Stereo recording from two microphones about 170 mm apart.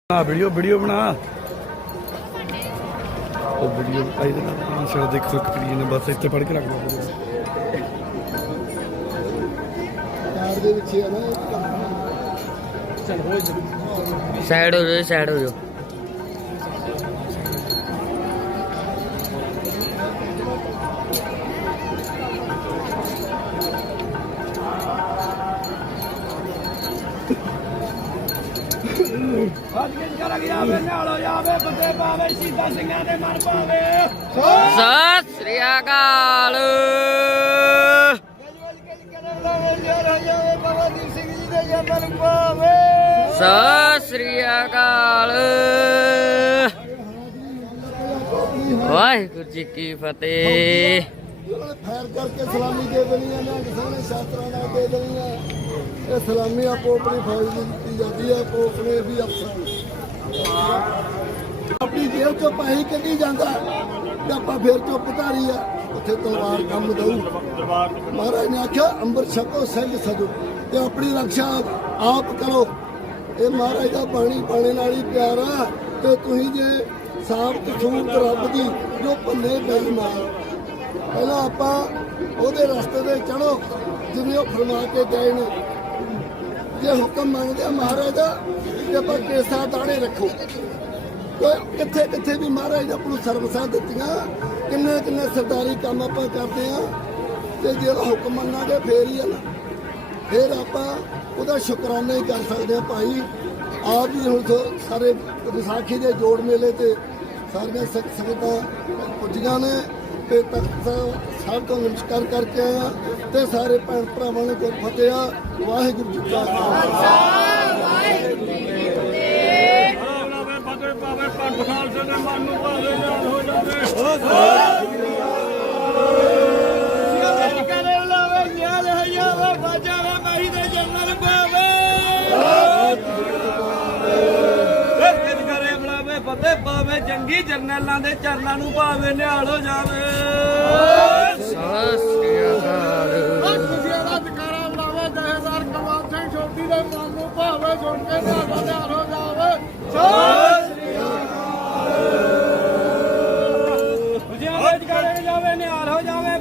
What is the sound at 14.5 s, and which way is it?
Speech, 10° left (ahead or behind).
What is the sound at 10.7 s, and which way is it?
Speech, 55° right (ahead or behind).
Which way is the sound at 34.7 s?
Centre (ahead or behind).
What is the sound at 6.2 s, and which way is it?
Speech, 50° left (ahead or behind).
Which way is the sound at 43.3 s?
10° right (ahead or behind).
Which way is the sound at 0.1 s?
10° right (ahead or behind).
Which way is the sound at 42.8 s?
30° left (ahead or behind).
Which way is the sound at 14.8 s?
Centre (ahead or behind).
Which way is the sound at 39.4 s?
40° left (ahead or behind).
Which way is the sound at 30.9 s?
10° left (ahead or behind).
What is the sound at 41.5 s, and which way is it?
Speech, 15° left (ahead or behind).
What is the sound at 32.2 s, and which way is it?
Speech, 35° left (ahead or behind).